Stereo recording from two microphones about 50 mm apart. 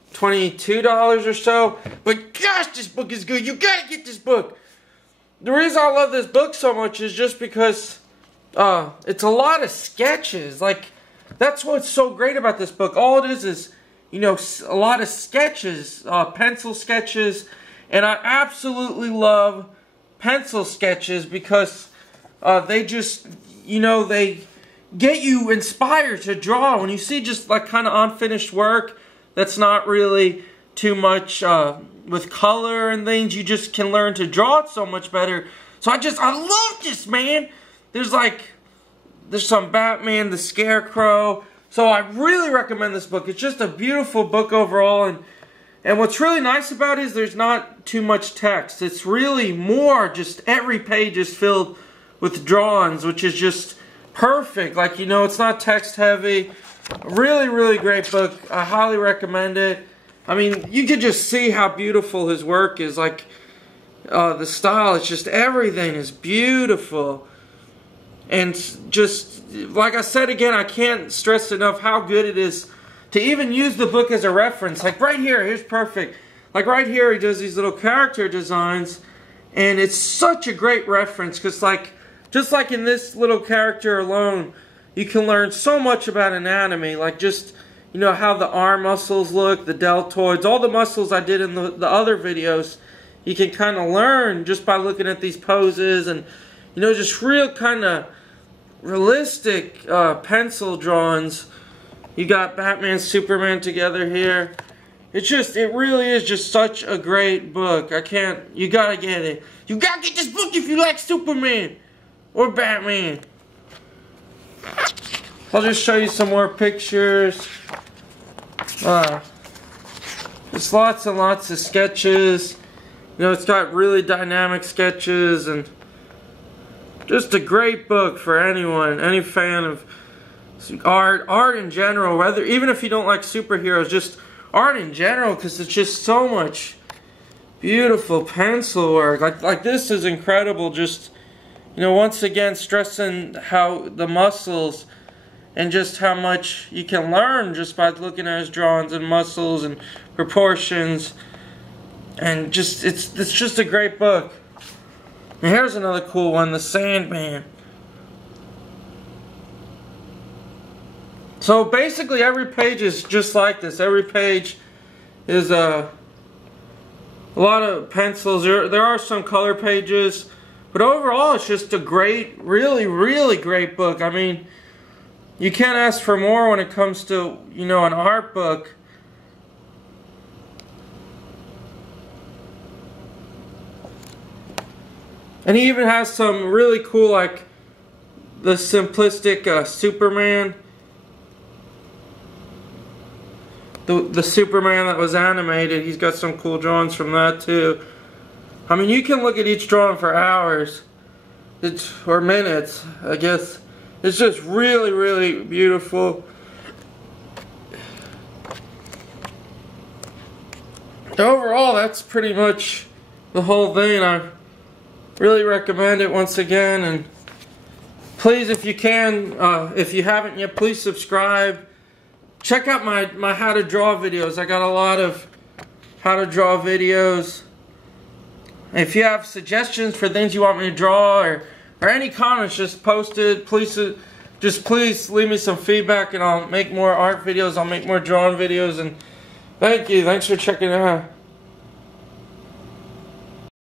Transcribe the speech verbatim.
twenty-two dollars or so. But gosh, this book is good. You gotta get this book. The reason I love this book so much is just because uh, it's a lot of sketches. Like, that's what's so great about this book. All it is is, you know, a lot of sketches, uh, pencil sketches. And I absolutely love pencil sketches because uh, they just, you know, they get you inspired to draw. When you see just like kind of unfinished work that's not really too much uh, with color and things, you just can learn to draw it so much better. So I just, I love this, man. There's like, there's some Batman, the Scarecrow. So I really recommend this book. It's just a beautiful book overall. And, and what's really nice about it is there's not too much text. It's really more, just every page is filled with drawings, which is just perfect. Like, you know, it's not text heavy. Really, really great book. I highly recommend it. I mean, you could just see how beautiful his work is. Like, uh, the style, it's just everything is beautiful. And just, like I said again, I can't stress enough how good it is to even use the book as a reference. Like right here, here's perfect. Like right here, he does these little character designs. And it's such a great reference because like, just like in this little character alone, you can learn so much about anatomy. Like just, you know, how the arm muscles look, the deltoids, all the muscles I did in the, the other videos. You can kind of learn just by looking at these poses and, you know, just real kind of realistic uh, pencil drawings. You got Batman, Superman together here. It's just, it really is just such a great book. I can't, you gotta get it. You gotta get this book if you like Superman or Batman. I'll just show you some more pictures. Uh, there's lots and lots of sketches. You know, it's got really dynamic sketches and just a great book for anyone, any fan of art, art in general, whether even if you don't like superheroes, just art in general, because it's just so much beautiful pencil work. Like, like this is incredible. Just, you know, once again stressing how the muscles and just how much you can learn just by looking at his drawings and muscles and proportions. And just, it's, it's just a great book. And here's another cool one, The Sandman. So basically every page is just like this. Every page is uh, a lot of pencils. There, there are some color pages. But overall it's just a great, really, really great book. I mean, you can't ask for more when it comes to, you know, an art book. And he even has some really cool, like, the simplistic uh, Superman. The, the Superman that was animated, he's got some cool drawings from that too. I mean, you can look at each drawing for hours. It's, or minutes, I guess. It's just really, really beautiful. Overall, that's pretty much the whole thing. I really recommend it once again, and please, if you can, uh, if you haven't yet, please subscribe. Check out my, my how to draw videos. I got a lot of how to draw videos. If you have suggestions for things you want me to draw, or, or any comments, just post it. Please, uh, just please leave me some feedback, and I'll make more art videos. I'll make more drawing videos, and thank you. Thanks for checking it out.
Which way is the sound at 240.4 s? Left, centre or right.
Left.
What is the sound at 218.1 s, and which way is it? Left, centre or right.
A man's voice, left.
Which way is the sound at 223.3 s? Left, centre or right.
Left.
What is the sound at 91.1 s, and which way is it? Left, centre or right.
A man's voice, left.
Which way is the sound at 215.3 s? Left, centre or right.
Left.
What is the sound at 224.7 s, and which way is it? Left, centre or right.
A man's voice, centre.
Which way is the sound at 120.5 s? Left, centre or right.
Left.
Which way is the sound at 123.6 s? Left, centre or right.
Centre.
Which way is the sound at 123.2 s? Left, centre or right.
Centre.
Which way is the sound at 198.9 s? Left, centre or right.
Left.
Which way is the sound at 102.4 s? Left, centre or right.
Centre.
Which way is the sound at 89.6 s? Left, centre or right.
Left.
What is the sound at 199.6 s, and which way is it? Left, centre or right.
Speech, left.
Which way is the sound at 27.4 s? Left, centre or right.
Left.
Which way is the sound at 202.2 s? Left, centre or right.
Left.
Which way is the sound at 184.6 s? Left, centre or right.
Centre.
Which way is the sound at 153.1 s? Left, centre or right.
Centre.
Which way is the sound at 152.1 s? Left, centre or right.
Centre.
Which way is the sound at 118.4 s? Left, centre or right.
Left.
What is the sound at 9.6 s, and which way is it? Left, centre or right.
Speech, left.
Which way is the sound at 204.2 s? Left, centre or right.
Centre.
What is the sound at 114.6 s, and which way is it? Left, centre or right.
Dog, centre.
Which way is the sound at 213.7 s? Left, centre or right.
Centre.